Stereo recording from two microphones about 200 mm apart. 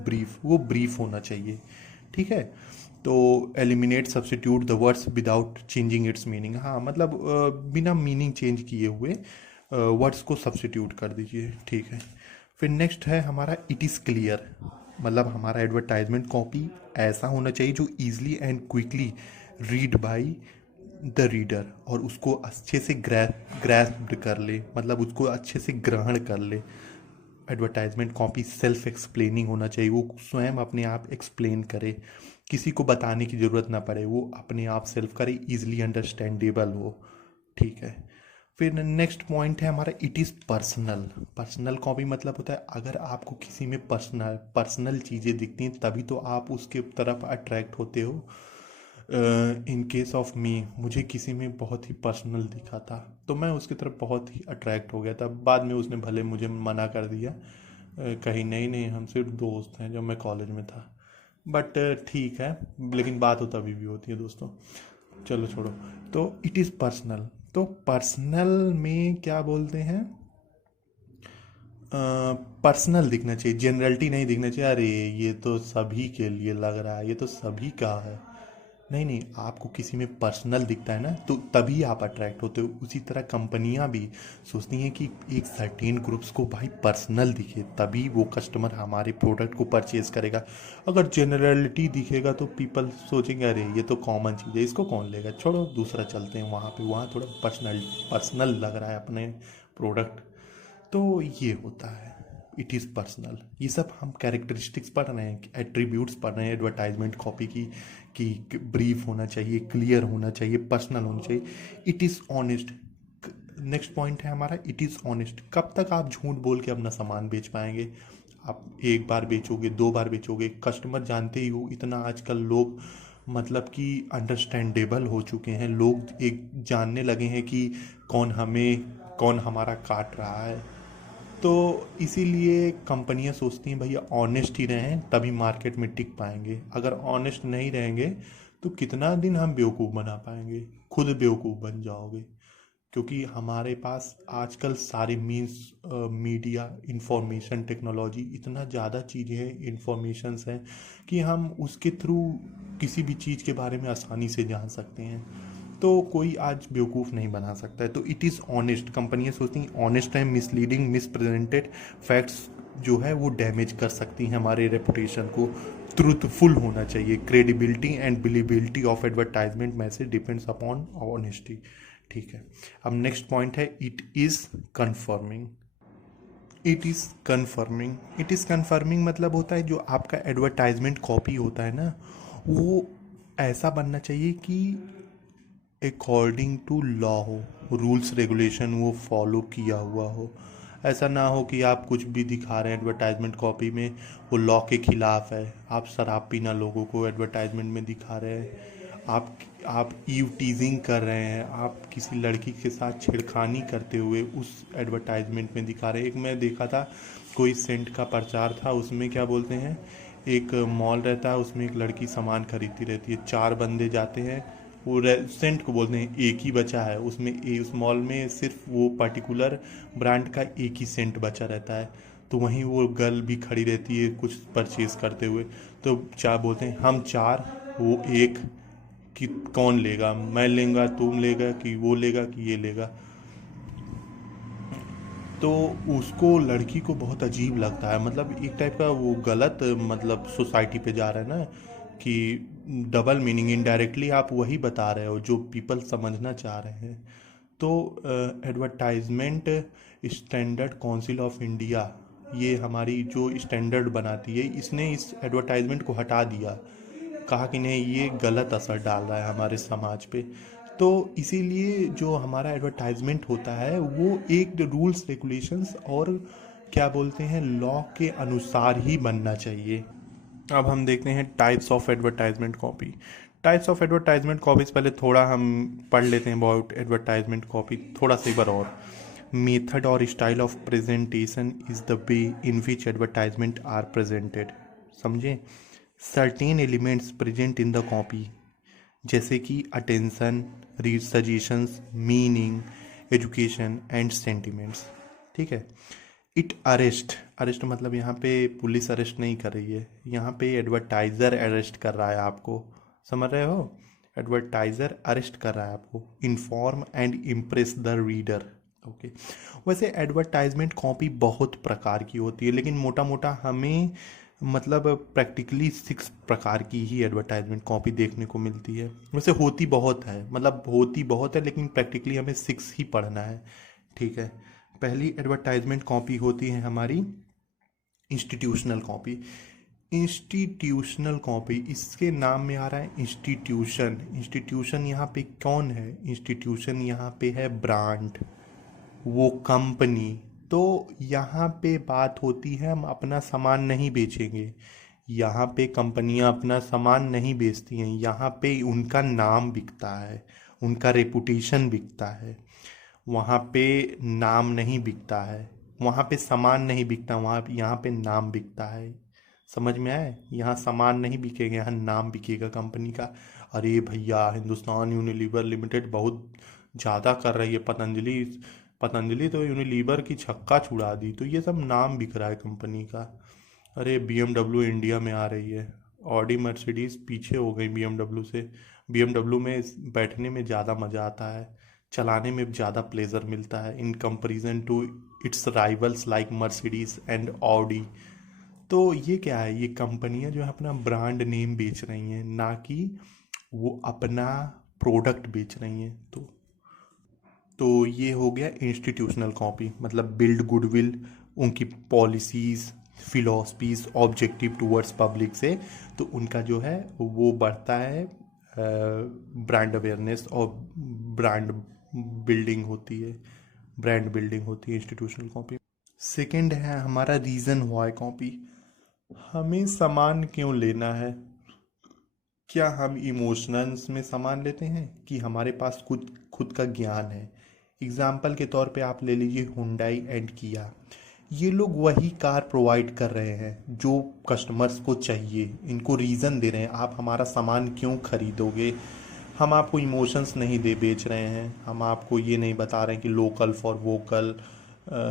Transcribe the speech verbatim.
Brief, वो brief होना चाहिए, ठीक है। तो eliminate substitute the words without changing it's meaning, हाँ मतलब बिना मीनिंग चेंज किए हुए वर्ड्स को सब्स्टिट्यूट कर दीजिए, ठीक है। फिर नेक्स्ट है हमारा इट इज़ क्लियर, मतलब हमारा एडवर्टाइजमेंट कॉपी ऐसा होना चाहिए जो easily and quickly read by the reader, और उसको अच्छे से ग्रैस्प कर ले, मतलब उसको अच्छे से ग्रहण कर ले। एडवर्टाइजमेंट कॉपी सेल्फ एक्सप्लेनिंग होना चाहिए, वो स्वयं अपने आप एक्सप्लेन करे, किसी को बताने की ज़रूरत ना पड़े, वो अपने आप सेल्फ करे, ईजिली अंडरस्टैंडेबल हो, ठीक है। फिर नेक्स्ट पॉइंट है हमारा it is personal. Personal copy मतलब होता है अगर आपको किसी में पर्सनल पर्सनल चीज़ें दिखती हैं तभी तो आप उसके तरफ अट्रैक्ट होते हो। इन केस ऑफ मी, मुझे किसी में बहुत ही पर्सनल दिखा था तो मैं उसकी तरफ बहुत ही अट्रैक्ट हो गया था। बाद में उसने भले मुझे मना कर दिया, uh, कहीं नहीं नहीं हम सिर्फ दोस्त हैं जब मैं कॉलेज में था, बट ठीक है, लेकिन बात तो तभी भी होती है दोस्तों, चलो छोड़ो। तो इट इज़ पर्सनल, तो पर्सनल में क्या बोलते हैं, पर्सनल uh, दिखना चाहिए, जनरलिटी नहीं दिखना चाहिए, अरे ये तो सभी के लिए लग रहा है, ये तो सभी का है, नहीं नहीं, आपको किसी में पर्सनल दिखता है ना तो तभी आप अट्रैक्ट होते हो। उसी तरह कंपनियां भी सोचती हैं कि एक सर्टेन ग्रुप्स को भाई पर्सनल दिखे तभी वो कस्टमर हमारे प्रोडक्ट को परचेज करेगा। अगर जनरलिटी दिखेगा तो पीपल सोचेंगे अरे ये तो कॉमन चीज़ है, इसको कौन लेगा, छोड़ो दूसरा चलते हैं वहाँ पे, वहाँ थोड़ा पर्सनल पर्सनल लग रहा है अपने प्रोडक्ट, तो ये होता है इट इज़ पर्सनल। ये सब हम कैरेक्टरिस्टिक्स पढ़ रहे हैं, एट्रीब्यूट्स पढ़ रहे हैं एडवर्टाइजमेंट कॉपी की, कि ब्रीफ होना चाहिए, क्लियर होना चाहिए, पर्सनल होना चाहिए। It is honest, next point है हमारा इट इज़ ऑनेस्ट। कब तक आप झूठ बोल के अपना सामान बेच पाएंगे? आप एक बार बेचोगे, दो बार बेचोगे, कस्टमर जानते ही हो, इतना आजकल लोग मतलब कि अंडरस्टैंडेबल हो चुके हैं, लोग एक जानने लगे हैं कि कौन हमें कौन हमारा काट रहा है, तो इसीलिए कंपनियां सोचती हैं भैया ऑनेस्ट ही रहें तभी मार्केट में टिक पाएंगे। अगर ऑनेस्ट नहीं रहेंगे तो कितना दिन हम बेवकूफ़ बना पाएंगे, खुद बेवकूफ़ बन जाओगे, क्योंकि हमारे पास आजकल सारे मीन्स मीडिया, इंफॉर्मेशन टेक्नोलॉजी, इतना ज़्यादा चीज़ें हैं, इंफॉर्मेशंस हैं कि हम उसके थ्रू किसी भी चीज़ के बारे में आसानी से जान सकते हैं, तो कोई आज बेवकूफ़ नहीं बना सकता है। तो इट इज़ ऑनेस्ट, कंपनियां सोचती हैं ऑनेस्ट है, मिसलीडिंग मिसप्रेजेंटेड फैक्ट्स जो है वो डैमेज कर सकती हैं हमारे रेपुटेशन को। ट्रूथफुल होना चाहिए, credibility and बिलीबिलिटी of advertisement message depends upon honesty, ठीक है। अब नेक्स्ट पॉइंट है it is confirming. It is confirming it is confirming मतलब होता है जो आपका एडवर्टाइजमेंट कॉपी होता है ना, वो ऐसा बनना चाहिए कि अकॉर्डिंग टू लॉ हो, रूल्स रेगुलेशन वो फॉलो किया हुआ हो। ऐसा ना हो कि आप कुछ भी दिखा रहे हैं एडवर्टाइजमेंट कॉपी में, वो लॉ के ख़िलाफ़ है, आप शराब पीना लोगों को एडवर्टाइजमेंट में दिखा रहे हैं, आप आप ईव टीजिंग कर रहे हैं, आप किसी लड़की के साथ छेड़खानी करते हुए उस एडवर्टाइजमेंट में दिखा रहे हैं। एक मैं देखा था कोई सेंट का प्रचार था, उसमें क्या बोलते हैं, एक मॉल रहता है, उसमें एक लड़की सामान खरीदती रहती है, चार बंदे जाते हैं, वो सेंट को बोलते हैं एक ही बचा है, उसमें ए, उस मॉल में सिर्फ वो पर्टिकुलर ब्रांड का एक ही सेंट बचा रहता है, तो वहीं वो गर्ल भी खड़ी रहती है कुछ परचेज़ करते हुए, तो चार बोलते हैं हम चार वो एक, कि कौन लेगा, मैं लेगा, तुम लेगा, कि वो लेगा, कि ये लेगा। तो उसको, लड़की को बहुत अजीब लगता है, मतलब एक टाइप का वो गलत मतलब सोसाइटी पे जा रहा है ना, कि डबल मीनिंग, इनडायरेक्टली आप वही बता रहे हो जो पीपल समझना चाह रहे हैं। तो advertisement standard council of India, ये हमारी जो स्टैंडर्ड बनाती है, इसने इस एडवर्टाइजमेंट को हटा दिया, कहा कि नहीं ये गलत असर डाल रहा है हमारे समाज पे। तो इसीलिए जो हमारा एडवर्टाइजमेंट होता है वो एक रूल्स रेगुलेशंस और क्या बोलते हैं लॉ के अनुसार ही बनना चाहिए। अब हम देखते हैं types of advertisement copy. Types of advertisement copies पहले थोड़ा हम पढ़ लेते हैं अबाउट एडवर्टाइजमेंट कॉपी, थोड़ा सा एक बार और। मेथड और style of presentation is the way in which advertisement are presented. समझें, certain elements present in the copy, जैसे कि attention, read suggestions, meaning, education and sentiments. ठीक है। इट अरेस्ट, अरेस्ट मतलब यहाँ पे पुलिस अरेस्ट नहीं कर रही है, यहाँ पे एडवर्टाइज़र अरेस्ट कर रहा है आपको, समझ रहे हो, एडवर्टाइज़र अरेस्ट कर रहा है आपको। Inform and impress the reader. Okay okay. वैसे एडवर्टाइजमेंट कॉपी बहुत प्रकार की होती है, लेकिन मोटा मोटा हमें मतलब प्रैक्टिकली सिक्स प्रकार की ही एडवर्टाइजमेंट कॉपी देखने को मिलती है। वैसे होती बहुत है, मतलब होती बहुत है, लेकिन प्रैक्टिकली हमें सिक्स ही पढ़ना है। ठीक है। पहली एडवर्टाइजमेंट कॉपी होती है हमारी इंस्टीट्यूशनल कॉपी। इंस्टीट्यूशनल कॉपी, इसके नाम में आ रहा है इंस्टीट्यूशन। इंस्टीट्यूशन यहाँ पे कौन है? इंस्टीट्यूशन यहाँ पे है ब्रांड, वो कंपनी। तो यहाँ पे बात होती है हम अपना सामान नहीं बेचेंगे, यहाँ पे कंपनियाँ अपना सामान नहीं बेचती हैं, यहाँ पे उनका नाम बिकता है, उनका रेपुटेशन बिकता है। वहाँ पे नाम नहीं बिकता है, वहाँ पे सामान नहीं बिकता, वहाँ यहाँ पे नाम बिकता है। समझ में आए? यहाँ सामान नहीं बिकेगा, यहाँ नाम बिकेगा कंपनी का। अरे भैया हिंदुस्तान यूनिलीवर लिमिटेड बहुत ज़्यादा कर रही है, पतंजलि पतंजलि तो यूनिलीवर की छक्का छुड़ा दी, तो ये सब नाम बिक रहा है कंपनी का। अरे बीएमडब्ल्यू इंडिया में आ रही है, ऑडी मर्सिडीज़ पीछे हो गई बीएमडब्ल्यू से। बीएमडब्ल्यू में बैठने में ज़्यादा मज़ा आता है, चलाने में ज़्यादा प्लेजर मिलता है in comparison to it's rivals like Mercedes and Audi. तो ये क्या है, ये कंपनियां जो है अपना ब्रांड नेम बेच रही हैं, ना कि वो अपना प्रोडक्ट बेच रही हैं। तो तो ये हो गया इंस्टीट्यूशनल कॉपी, मतलब बिल्ड गुडविल, उनकी policies, philosophies, objective towards public से, तो उनका जो है वो बढ़ता है, ब्रांड अवेयरनेस और ब्रांड बिल्डिंग होती है, ब्रांड बिल्डिंग होती है इंस्टीट्यूशनल कॉपी। सेकंड है हमारा रीज़न व्हाई कॉपी। हमें सामान क्यों लेना है? क्या हम इमोशंस में सामान लेते हैं कि हमारे पास खुद खुद का ज्ञान है? एग्जाम्पल के तौर पे आप ले लीजिए हुंडई एंड किया, ये लोग वही कार प्रोवाइड कर रहे हैं जो कस्टमर्स को चाहिए, इनको रीज़न दे रहे हैं आप हमारा सामान क्यों खरीदोगे। हम आपको इमोशंस नहीं दे बेच रहे हैं, हम आपको ये नहीं बता रहे हैं कि लोकल फॉर वोकल,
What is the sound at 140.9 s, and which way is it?
Speech, 30° left (ahead or behind).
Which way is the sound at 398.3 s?
50° left (ahead or behind).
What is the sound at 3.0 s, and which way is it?
Speech, 40° left (ahead or behind).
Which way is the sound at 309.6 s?
45° left (ahead or behind).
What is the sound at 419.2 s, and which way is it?
Speech, 30° left (ahead or behind).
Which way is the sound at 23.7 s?
40° left (ahead or behind).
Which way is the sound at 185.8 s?
40° left (ahead or behind).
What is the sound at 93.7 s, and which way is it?
Speech, 35° left (ahead or behind).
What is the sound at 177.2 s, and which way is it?
Speech, 50° left (ahead or behind).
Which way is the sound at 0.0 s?
40° left (ahead or behind).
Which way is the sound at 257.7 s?
35° left (ahead or behind).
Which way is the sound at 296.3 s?
55° left (ahead or behind).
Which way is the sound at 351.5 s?
55° left (ahead or behind).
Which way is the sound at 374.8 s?
45° left (ahead or behind).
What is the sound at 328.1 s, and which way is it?
Speech, 40° left (ahead or behind).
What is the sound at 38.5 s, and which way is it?
Speech, 45° left (ahead or behind).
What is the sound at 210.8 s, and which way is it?
A man's voice, 40° left (ahead or behind).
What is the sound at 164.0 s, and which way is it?
Speech, 45° left (ahead or behind).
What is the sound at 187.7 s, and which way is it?
A man's voice, 45° left (ahead or behind).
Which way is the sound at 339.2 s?
45° left (ahead or behind).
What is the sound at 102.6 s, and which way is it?
Speech, 40° left (ahead or behind).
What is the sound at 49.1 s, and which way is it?
Speech, 40° left (ahead or behind).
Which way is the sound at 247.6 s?
35° left (ahead or behind).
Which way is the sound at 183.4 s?
50° left (ahead or behind).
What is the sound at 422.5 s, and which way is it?
Speech, 35° left (ahead or behind).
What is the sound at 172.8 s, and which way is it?
Speech, 45° left (ahead or behind).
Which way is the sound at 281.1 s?
50° left (ahead or behind).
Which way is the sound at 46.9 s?
40° left (ahead or behind).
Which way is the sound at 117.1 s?
40° left (ahead or behind).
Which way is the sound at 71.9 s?
40° left (ahead or behind).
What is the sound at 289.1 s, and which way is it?
A man's voice, 50° left (ahead or behind).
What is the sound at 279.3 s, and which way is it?
Speech, 45° left (ahead or behind).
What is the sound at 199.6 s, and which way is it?
A man's voice, 40° left (ahead or behind).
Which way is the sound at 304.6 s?
50° left (ahead or behind).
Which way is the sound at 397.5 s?
45° left (ahead or behind).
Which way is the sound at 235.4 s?
35° left (ahead or behind).